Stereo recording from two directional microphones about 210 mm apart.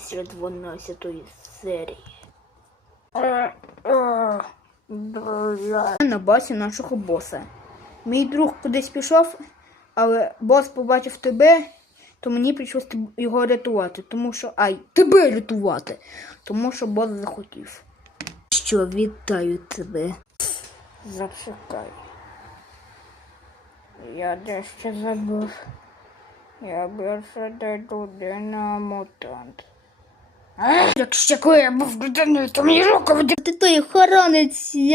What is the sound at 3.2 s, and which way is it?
Wail, 40° left (ahead or behind).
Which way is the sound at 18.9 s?
5° left (ahead or behind).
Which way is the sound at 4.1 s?
40° left (ahead or behind).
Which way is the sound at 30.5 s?
20° left (ahead or behind).